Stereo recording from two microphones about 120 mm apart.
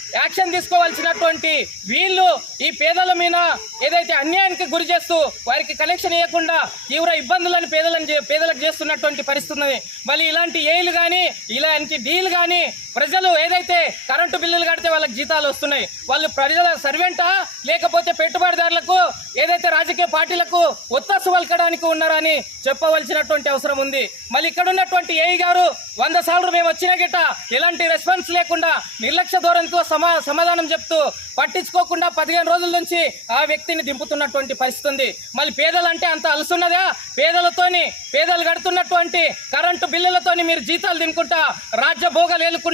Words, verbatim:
Action తీసుకోవాల్సినటువంటి వీళ్ళు ఈ పేదల మీద ఏదైతే అన్యాయానికి గురి చేస్తూ వారికి కనెక్షన్ ఇవ్వకుండా తీవ్ర ఇబ్బందులను పేదలను పేదలకు చేస్తున్నటువంటి పరిస్థితి ఉన్నది. మళ్ళీ ఇలాంటి ఏలు కానీ ఇలాంటి డీల్ కానీ ప్రజలు ఏదైతే కరెంటు బిల్లులు కడితే వాళ్ళకి జీతాలు వస్తున్నాయి, వాళ్ళు ప్రజల సర్వెంటా లేకపోతే పెట్టుబడిదారులకు ఏదైతే రాజకీయ పార్టీలకు ఒత్తాసు పలకడానికి ఉన్నారని చెప్పవలసినటువంటి అవసరం ఉంది. మళ్ళీ ఇక్కడ ఉన్నటువంటి ఏఈ గారు వంద సార్లు మేము వచ్చిన గిట్ట ఎలాంటి రెస్పాన్స్ లేకుండా నిర్లక్ష్య ధోరణితో సమా సమాధానం చెప్తూ పట్టించుకోకుండా పదిహేను రోజుల నుంచి ఆ వ్యక్తిని దింపుతున్నటువంటి పరిస్థితి ఉంది. మళ్ళీ పేదలంటే అంత అలసున్నదా? పేదలతోని పేదలు కడుతున్నటువంటి కరెంటు బిల్లులతోని మీరు జీతాలు తినుకుంటా రాజ్య భోగాలు ఏలుకుంటా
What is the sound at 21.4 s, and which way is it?
Speech, 50° right (ahead or behind).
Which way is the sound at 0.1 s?
50° right (ahead or behind).